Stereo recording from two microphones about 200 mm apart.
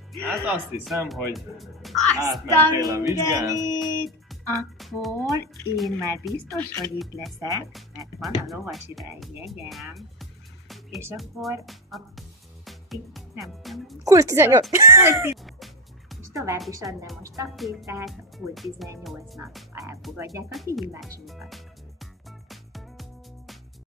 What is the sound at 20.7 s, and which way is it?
Speech, 15° right (ahead or behind).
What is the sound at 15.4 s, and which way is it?
Music, centre (ahead or behind).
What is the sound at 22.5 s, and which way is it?
Music, centre (ahead or behind).